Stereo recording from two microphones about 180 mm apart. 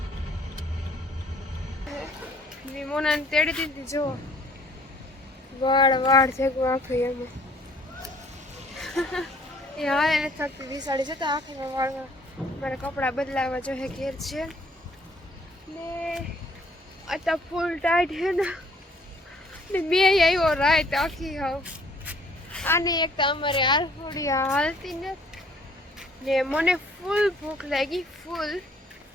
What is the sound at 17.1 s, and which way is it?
Speech, centre (ahead or behind).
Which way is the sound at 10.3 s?
15° right (ahead or behind).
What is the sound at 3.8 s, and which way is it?
Child singing, 20° left (ahead or behind).